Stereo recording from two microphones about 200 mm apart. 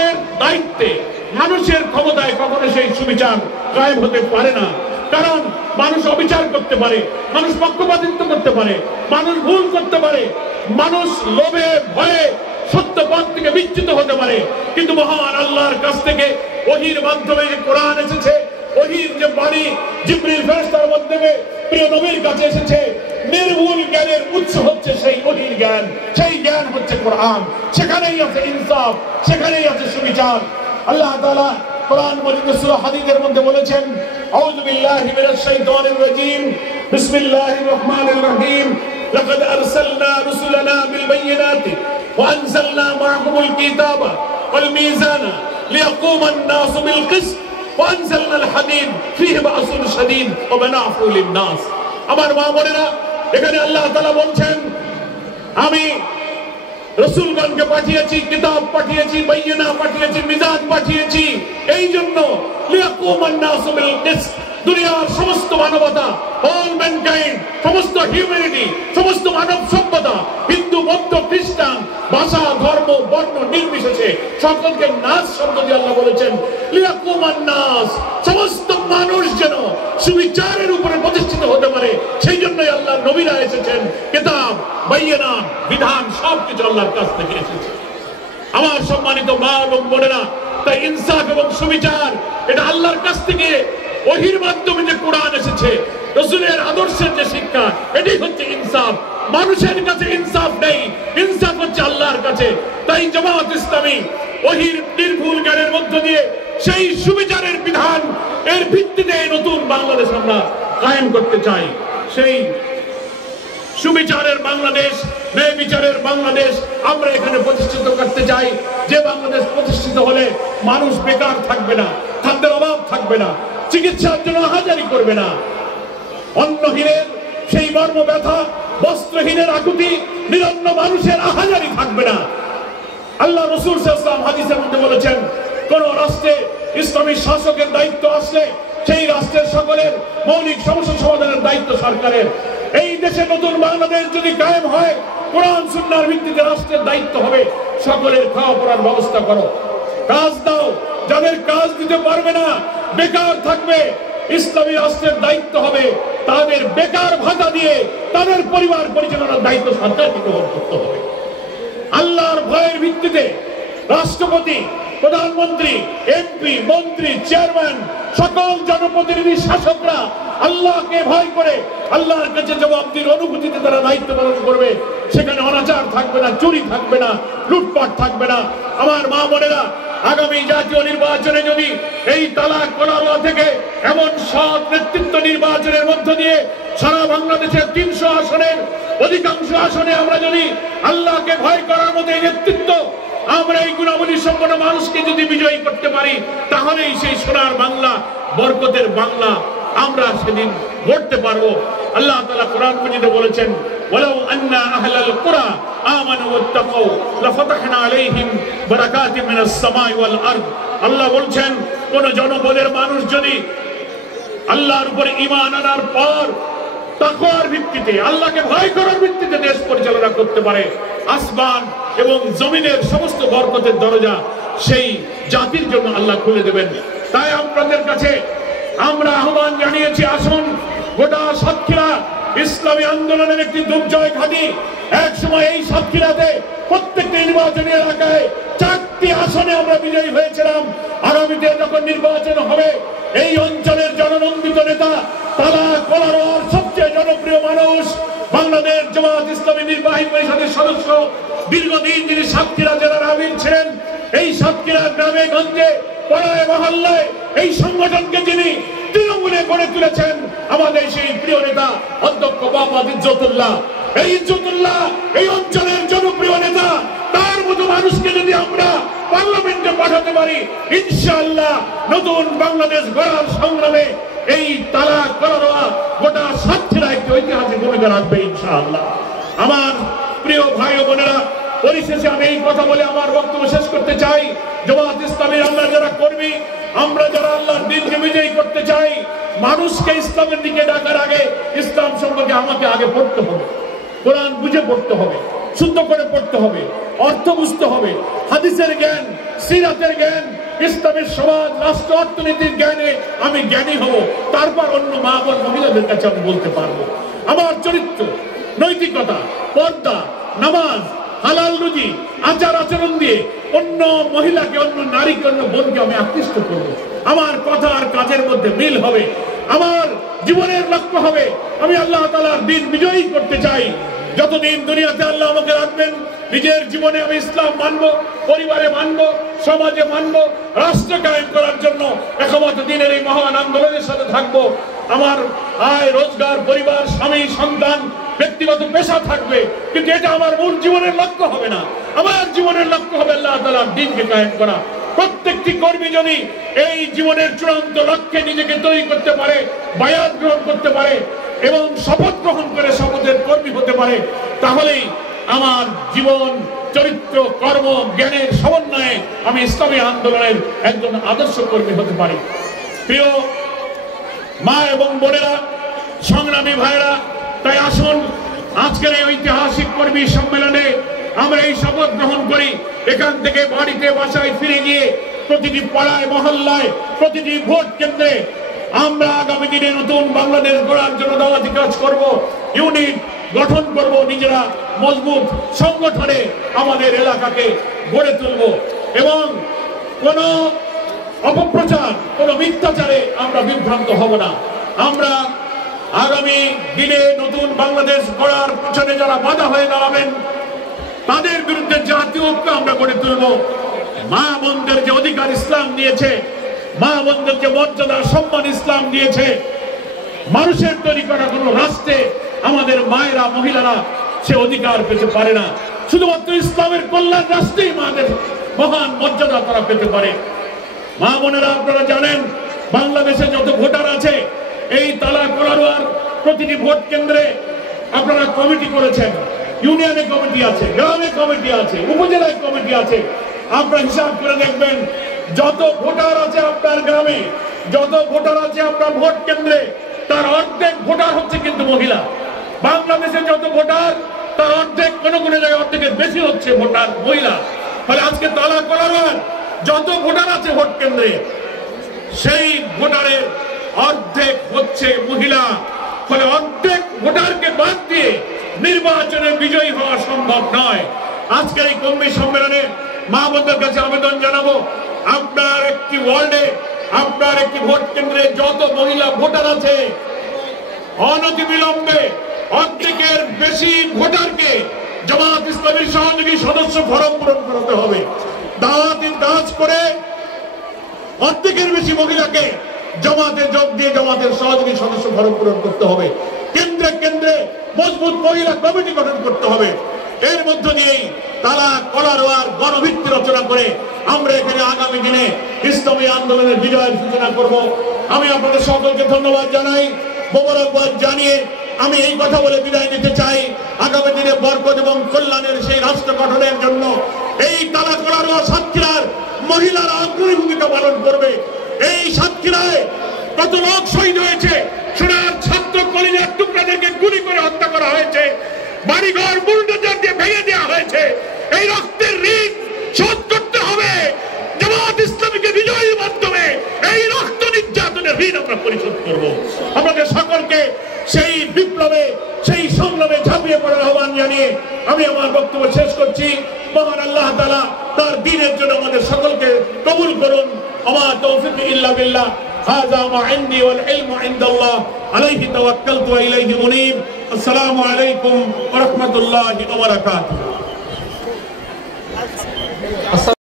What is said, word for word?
দায়িত্বে মানুষের ক্ষমতায় কখনো সেই সুবিচার কায়েম হতে পারে না। কারণ মানুষ অবিচার করতে পারে, মানুষ পক্ষপাতিত্ব করতে পারে, মানুষ ভুল করতে পারে, মানুষ লোভে ভয়ে সত্য পথ থেকে বিচ্যুত হতে পারে। কিন্তু মহান আল্লাহর কাছ থেকে ওহীর মাধ্যমে যে কোরআন এসেছে, ওহীর যে বাণী জিবরিল ফেরেশতার মাধ্যমে প্রিয় নবীর কাছে এসেছে, নির্ভুল জ্ঞানের উৎস হচ্ছে সেই ওহীর জ্ঞান, সেই জ্ঞান হচ্ছে কোরআন। সেখানেই আছে ইনসাফ, সেখানেই আছে সুবিচার। আল্লাহ তাআলা কোরআন মাজিদে সূরা হাদীদের মধ্যে বলেছেন, আউযু বিল্লাহি মিনাশ শাইতানির রাজীম, বিসমিল্লাহির রহমানির রহিম, লাকাদ আরসালনা রুসুলানা বিল বায়িনাতি ওয়া আনজালনা মা'হুমুল কিতাবা ওয়াল মিজানা লিয়াকুমা আন-নাসু বিল কিসত ওয়া আনজালনাল হাদীদ ফীহি বা'সুন শাদীদ ওয়া মানাফিউ লিন-নাস। আমার মা বোনেরা, এখানে আল্লাহ তাআলা বলছেন, আমি রাসূলগণকে পাঠিয়েছি, কিতাব পাঠিয়েছি, বাইয়িনা পাঠিয়েছি, মিজান পাঠিয়েছি, এই জন্য লিয়াকুমান নাসু বিল কিসত, দুনিয়ার সমস্ত মানবতা, অল ম্যানকাইন্ড, সমস্ত হিউম্যানিটি, সমস্ত মানব সভ্যতা, হিন্দু, বৌদ্ধ, খ্রিস্টান, ভাষা, ধর্ম, বর্ণ নির্বিশেষে সকলকে নাস শব্দ দিয়ে আল্লাহ বলেছেন, লিয়াকুমান নাস, সমস্ত মানুষ যেন সুবিচারের উপরে প্রতিষ্ঠিত হতে পারে। সেই জন্যই আল্লাহ নবীরা এসেছেন, কিতাব, বাইয়িনা, বিধান সবকিছু আল্লাহর কাছ থেকে এসেছে। আমার সম্মানিত মা এবং বোনেরা, তাই ইনসাফ এবং সুবিচার এটা আল্লাহর কাছ থেকে ওহীর মাধ্যমে যে কোরআন এসেছে, রাসূলের আদর্শের যে শিক্ষা, এটাই হচ্ছে ইনসাফ। মানুষের কাছে ইনসাফ নেই, ইনসাফ হচ্ছে আল্লাহর কাছে। তাই জামাত ইসলামী ওহীর নির্ভুল জ্ঞানের মধ্য দিয়ে সেই সুবিচারের বিধান এর ভিত্তিতে নতুন বাংলাদেশ আমরা কায়েম করতে চাই। সেই সুবিচারের বাংলাদেশ, ন্যায় বিচারের বাংলাদেশ আমরা এখানে প্রতিষ্ঠিত করতে চাই। যে বাংলাদেশ প্রতিষ্ঠিত হলে মানুষ বেকার থাকবে না, খাদ্যের অভাব থাকবে না, চিকিৎসার জন্য হাজারি করবে না, অন্নহীনের সেই মর্ম ব্যথা, বস্ত্রহীনের আকুতি, নিরন্ন মানুষের আহাজারি থাকবে না। আল্লাহ রাসূল সাল্লাল্লাহু আলাইহি ওয়াসাল্লাম হাদিসের মধ্যে বলেছেন, কোন রাষ্ট্রে ইসলামী শাসকের দায়িত্ব আসলে সেই রাষ্ট্রের সকলের মৌলিক সমস্যা সমাধানের দায়িত্ব সরকারের। এই দেশে নতুন বাংলাদেশ যদি কায়েম হয়, কোরআন সুন্নাহর ভিত্তিতে রাষ্ট্রের দায়িত্ব হবে সকলের খাওয়া পড়ার ব্যবস্থা করো, কাজ দাও। যাদের কাজ দিতে পারবে না, বেকার থাকবে, ইসলামী রাষ্ট্রের দায়িত্ব হবে তাদের বেকার ভাতা দিয়ে তাদের পরিবার পরিচালনার দায়িত্ব সরকারকে গ্রহণ করতে হবে। আল্লাহর ভয়ের ভিত্তিতে রাষ্ট্রপতি, প্রধানমন্ত্রী, এমপি, মন্ত্রী, চেয়ারম্যান, সকল জনপ্রতিনিধি, শাসকরা আল্লাহকে ভয় করে আল্লাহর কাছে জবাবদিহির অনুভূতিতে তারা দায়িত্ব পালন করবে। সেখানে অনাচার থাকবে না, চুরি থাকবে না, লুটপাট থাকবে না। আমার মা বোনেরা, আগামী জাতীয় নির্বাচনে যদি এই তালাক কোলাহল থেকে এমন সৎ নেতৃত্ব নির্বাচনের মধ্য দিয়ে সারা বাংলাদেশের তিনশো আসনের অধিকাংশ আসনে আমরা যদি আল্লাহকে ভয় করার মতো এই নেতৃত্ব, আমরা এই গুণাবলী সম্পন্ন মানুষকে যদি বিজয়ী করতে পারি, তাহলেই সেই সোনার বাংলা, বরকতের বাংলা আমরা সেদিন গড়তে পারবো। আল্লাহ তাআলা কোরআন মাজিদে বলেছেন, ওয়ালাউ আন্না আহলাল কুরা আমানু ওয়াত্তাকাউ লাফাতাহনা আলাইহিম বারাকাতিম মিনাস সামাই ওয়াল আরদ। আল্লাহ বলছেন, কোন জনপদের মানুষ যদি আল্লাহর উপরে ঈমান আনার পর তাকওয়ার ভিত্তিতে, আল্লাহকে ভয় করার ভিত্তিতে দেশ পরিচালনা করতে পারে, আসমান এবং জমিনের সমস্ত বরকতের দরজা সেই জাতির জন্য আল্লাহ খুলে দেবেন। তাই আপনাদের কাছে আমরা আহ্বান জানিয়েছি, আসুন গোটা সাতক্ষীরা ইসলামী আন্দোলনের একটি দুর্জয় ঘাঁটি। এক সময় এই সাতক্ষীরাতে প্রত্যেকটি নির্বাচনী এলাকায় চারটি আসনে আমরা বিজয়ী হয়েছিলাম। আগামীতে যখন নির্বাচন হবে, এই অঞ্চলের জননন্দিত নেতা, তালাক কোলাহল সবচেয়ে জনপ্রিয় মানুষ, বাংলাদেশ জামাত ইসলামী নির্বাহী পরিষদের সদস্য, দীর্ঘদিন যিনি সাতক্ষীরা জেলার আমির ছিলেন, এই সাতক্ষীরা গ্রামে গঞ্জে পাড়ায় মহল্লায় এই সংগঠনকে যিনি তৃণমূলে গড়ে তুলেছেন, আমাদের সেই প্রিয় নেতা অধ্যক্ষ মোহাম্মদ ইজ্জতুল্লাহ। এই ইজ্জতুল্লাহ এই অঞ্চলের জনপ্রিয় নেতা, তার মতো মানুষকে যদি আমরা পার্লামেন্টে পাঠাতে পারি, ইনশাআল্লাহ নতুন বাংলাদেশ গড়ার সংগ্রামে এই তালাক কোলাহল গোটা সাতক্ষীরা একটি ঐতিহাসিক ভূমিকা রাখবে ইনশাআল্লাহ। আমার প্রিয় ভাই ও বোনেরা, পরিশেষে আমি এই কথা বলে আমার বক্তব্য শেষ করতে চাই, জামাত ইসলামীর আমরা যারা কর্মী, আমরা যারা আল্লাহর দ্বীনকে বিজয়ী করতে চাই, মানুষকে ইসলামের দিকে ডাকার আগে ইসলাম সম্পর্কে আমাকে আগে পড়তে হবে, কোরআন বুঝে পড়তে হবে, শুদ্ধ করে পড়তে হবে, অর্থ বুঝতে হবে, হাদিসের জ্ঞান, সিরাতের জ্ঞান, ইসলামের সমাজ রাষ্ট্র অর্থনীতির জ্ঞানে আমি জ্ঞানী হব, তারপর অন্য মা বোন মহিলাদের কাছে আমি বলতে পারবো। আমার চরিত্র, নৈতিকতা, পর্দা, নামাজ, হালাল রুজি, আচার আচরণ দিয়ে অন্য মহিলাকে, অন্য নারীকে, অন্য বোনকে আমি আকৃষ্ট করবো। আমার কথা আর কাজের মধ্যে মিল হবে। আমার জীবনের লক্ষ্য হবে আমি আল্লাহ তাআলার দ্বীন বিজয়ী করতে চাই। যতদিন দুনিয়াতে আল্লাহ আমাকে রাখবেন, নিজের জীবনে আমি ইসলাম মানব, পরিবারে মানব, সমাজে মানব, রাষ্ট্র কায়েম করার জন্য একমত দিনের এই মহান আন্দোলনের সাথে থাকবো। আমার আয় রোজগার, পরিবার, স্বামী, সন্তান, ব্যক্তিগত পেশা থাকবে, কিন্তু এটা আমার মূল জীবনের লক্ষ্য হবে না। আমার জীবনের লক্ষ্য হবে আল্লাহ তাআলার দ্বীনকে কায়েম করা। প্রত্যেকটি কর্মী যদি এই জীবনের চূড়ান্ত লক্ষ্যে নিজেকে তৈরি করতে পারে, বায়াত গ্রহণ করতে পারে এবং শপথ গ্রহণ করে শপথের কর্মী হতে পারে, তাহলেই আমার জীবন, চরিত্র, কর্ম, জ্ঞানের সমন্বয়ে আমি ইসলামী আন্দোলনের একজন আদর্শ কর্মী হতে পারি। প্রিয় মা এবং বোনেরা, সংগ্রামী ভাইরা, তাই আসুন আজকের এই ঐতিহাসিক কর্মী সম্মেলনে আমরা এই শপথ গ্রহণ করি। এখান থেকে বাড়িতে বাসায় ফিরে গিয়ে প্রতিটি পাড়ায় মহল্লায়, প্রতিটি ভোট কেন্দ্রে আমরা আগামী দিনে নতুন বাংলাদেশ গড়ার জন্য দাওয়াতি কাজ করব, ইউনিট গঠন করব, নিজেরা মজবুত সংগঠনে আমাদের এলাকাকে গড়ে তুলব এবং কোন অপপ্রচার, কোন মিথ্যাচারে আমরা বিভ্রান্ত হব না। আমরা আগামী দিনে নতুন বাংলাদেশ গড়ার পিছনে যারা বাধা হয়ে দাঁড়াবেন তাদের বিরুদ্ধে জাতীয় ঐক্য আমরা গড়ে তুলব। মা বোনদের যে অধিকার ইসলাম দিয়েছে, মা বোনদের যে মর্যাদা, সম্মান ইসলাম দিয়েছে, মানুষের তৈরি করা কোন রাষ্ট্রে আমাদের মায়েরা, মহিলারা সে অধিকার পেতে পারে না। শুধুমাত্র ইসলামের কল্যাণ রাষ্ট্রেই মাদের মহান মর্যাদা তারা পেতে পারে। মা বোনেরা, আপনারা জানেন বাংলাদেশে যত ভোটার আছে, এই তালা কোলারোয়ার প্রতিটি ভোট কেন্দ্রে আপনারা কমিটি করেছেন, ইউনিয়নে কমিটি আছে, গ্রামে কমিটি আছে, উপজেলায় কমিটি আছে। আপনারা হিসাব করে দেখবেন যত ভোটার আছে আপনার গ্রামে, যত ভোটার আছে আপনার ভোট কেন্দ্রে, তার অর্ধেক ভোটার হচ্ছে কিন্তু মহিলা। বাংলাদেশে যত ভোটার তার অর্ধেক, কোন কোন জায়গায় অর্ধেকের বেশি হচ্ছে ভোটার মহিলা। ফলে আজকে তালা কোলারোয়ার যত ভোটার আছে ভোট কেন্দ্রে, সেই ভোটারের অর্ধেক হচ্ছে মহিলা। ফলে অর্ধেক ভোটারকে বাদ দিয়ে নির্বাচনে বিজয়ী হওয়া সম্ভব নয়। আজকের এই কর্মী সম্মেলনে মা বোনদের কাছে আবেদন জানাবো, আপনার একটি ওয়ার্ডে, আপনার একটি ভোট কেন্দ্রে যত মহিলা ভোটার আছে, অনতিবিলম্বে অর্ধেকের বেশি ভোটারকে জামাত ইসলামীর সহযোগী সদস্য ফরম পূরণ করতে হবে। দাওয়াতের কাজ করে অর্ধেকের বেশি মহিলাকে জামাতে যোগ দিয়ে জামাতের সহযোগী সদস্য ফরম পূরণ করতে হবে। কেন্দ্রে কেন্দ্রে মজবুত মহিলা কমিটি গঠন করতে হবে। এর মধ্য দিয়েই তালা কোলারোয়ার গণভিত্তি রচনা করে আমরা এখানে আগামী দিনে ইসলামী আন্দোলনের বিজয়ের সূচনা করব। আমি আপনাদের সকলকে ধন্যবাদ জানাই, মোবারকবাদ জানিয়ে আমি এই কথা বলে বিদায় নিতে চাই, আগামী দিনে বরকত এবং কল্যাণের সেই রাষ্ট্র গঠনের জন্য এই তালা কোলারোয়া সাতক্ষীরার মহিলারা অগ্রণী ভূমিকা পালন করবে। এই সাতক্ষীরায় কত লোক শহীদ হয়েছে, সোনার ছাত্র কলিজার টুকরাদেরকে গুলি করে হত্যা করা হয়েছে, বাড়িঘর বুলডোজার দিয়ে ভেঙে দেওয়া হয়েছে। এই রক্তের ঋণ শোধ করতে হবে। জামাত ইসলামীকে বিজয়ীর মাধ্যমে এই রক্ত নির্যাতনের ঋণ আমরা পরিশোধ করব। আমাদের সকলকে সেই বিপ্লবে, সেই সংগ্রামে ঝাঁপিয়ে পড়ার আহ্বান জানিয়ে আমি আমার বক্তব্য শেষ করছি। মহান আল্লাহ তাআলা তার দ্বীনের জন্য আমাদের সকলকে কবুল করুন। আমা তৌফিক ইল্লা বিল্লাহ, হাযা মা ইনদি ওয়াল ইলমু ইনদাল্লাহ, আলাইহি তাওয়াক্কালতু ওয়া ইলাইহি মুনীব। আসসালামু আলাইকুম ওয়া রাহমাতুল্লাহি ওয়া বারাকাতুহু।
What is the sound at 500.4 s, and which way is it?
A man's voice, 15° right (ahead or behind).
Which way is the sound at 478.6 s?
20° right (ahead or behind).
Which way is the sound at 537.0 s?
10° right (ahead or behind).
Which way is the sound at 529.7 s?
5° right (ahead or behind).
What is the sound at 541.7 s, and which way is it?
A man's voice, 10° right (ahead or behind).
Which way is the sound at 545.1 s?
15° right (ahead or behind).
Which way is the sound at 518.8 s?
Centre (ahead or behind).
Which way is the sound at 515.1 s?
10° right (ahead or behind).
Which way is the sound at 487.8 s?
15° right (ahead or behind).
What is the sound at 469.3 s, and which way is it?
A man's voice, 10° right (ahead or behind).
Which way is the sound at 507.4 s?
15° right (ahead or behind).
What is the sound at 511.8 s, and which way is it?
Music, 15° right (ahead or behind).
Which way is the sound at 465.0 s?
10° right (ahead or behind).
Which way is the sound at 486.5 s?
15° right (ahead or behind).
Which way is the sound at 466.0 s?
10° right (ahead or behind).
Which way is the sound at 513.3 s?
15° right (ahead or behind).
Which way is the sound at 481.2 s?
20° right (ahead or behind).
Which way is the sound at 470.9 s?
10° right (ahead or behind).